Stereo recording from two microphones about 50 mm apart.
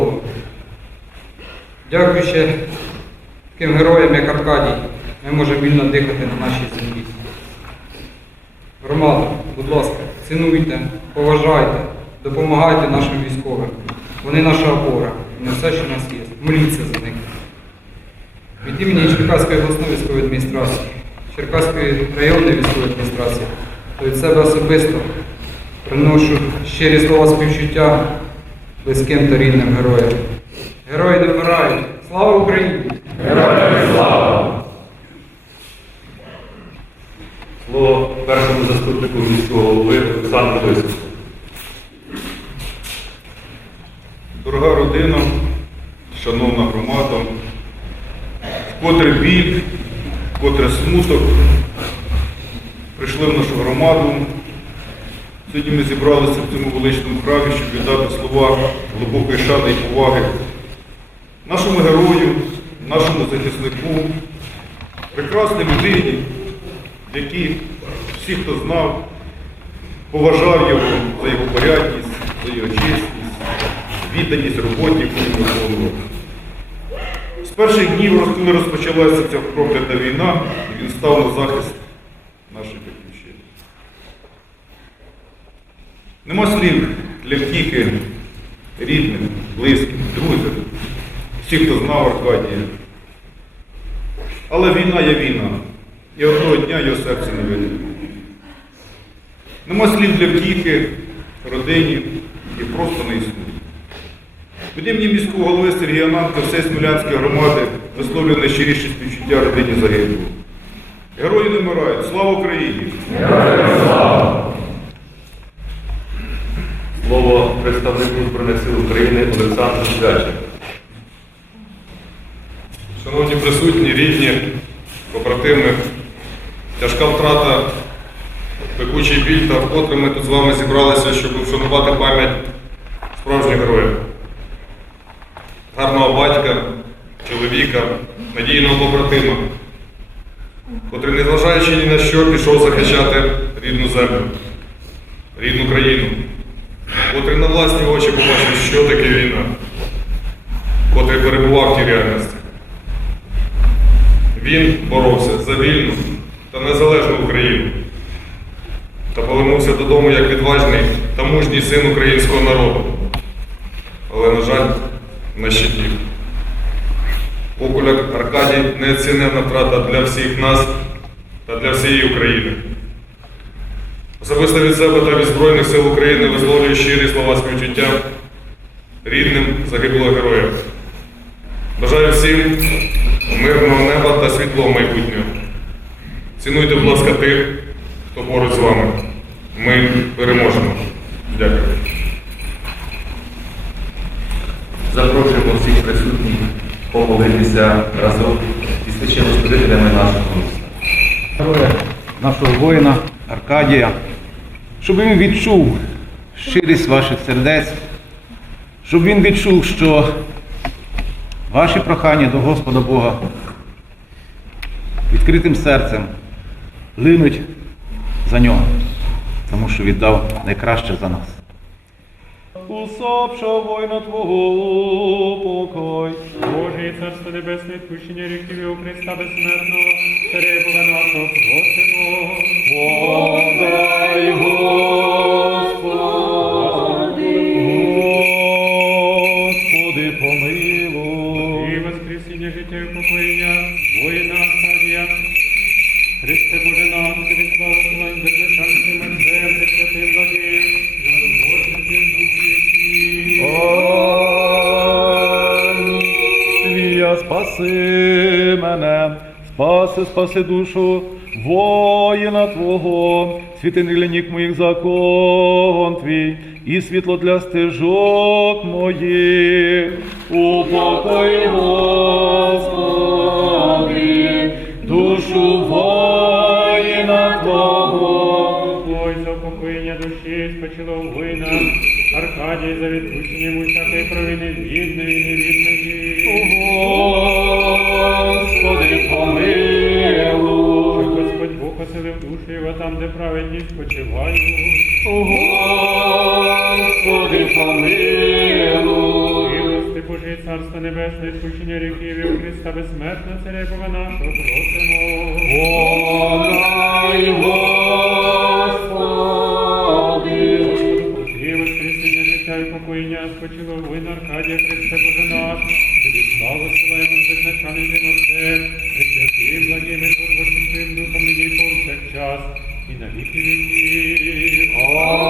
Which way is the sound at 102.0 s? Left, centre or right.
Right.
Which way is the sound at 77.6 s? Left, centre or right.
Centre.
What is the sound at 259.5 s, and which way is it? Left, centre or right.
A man's voice, right.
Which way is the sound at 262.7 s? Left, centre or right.
Right.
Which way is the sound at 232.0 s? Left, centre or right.
Left.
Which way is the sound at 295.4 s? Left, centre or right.
Right.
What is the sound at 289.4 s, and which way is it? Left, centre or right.
Music, right.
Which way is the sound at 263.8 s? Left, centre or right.
Right.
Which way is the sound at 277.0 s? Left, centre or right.
Right.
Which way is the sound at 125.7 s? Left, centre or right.
Left.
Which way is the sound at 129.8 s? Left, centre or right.
Left.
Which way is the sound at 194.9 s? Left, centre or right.
Left.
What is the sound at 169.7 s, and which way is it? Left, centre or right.
A man's voice, centre.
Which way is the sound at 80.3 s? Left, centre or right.
Right.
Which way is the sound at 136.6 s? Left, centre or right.
Centre.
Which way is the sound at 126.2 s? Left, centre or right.
Right.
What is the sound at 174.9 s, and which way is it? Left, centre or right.
A man's voice, left.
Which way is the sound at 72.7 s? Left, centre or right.
Left.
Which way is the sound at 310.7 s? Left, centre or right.
Left.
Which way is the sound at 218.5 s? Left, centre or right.
Left.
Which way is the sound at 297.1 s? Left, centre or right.
Right.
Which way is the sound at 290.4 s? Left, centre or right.
Right.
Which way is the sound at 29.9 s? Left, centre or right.
Centre.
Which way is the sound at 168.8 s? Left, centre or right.
Centre.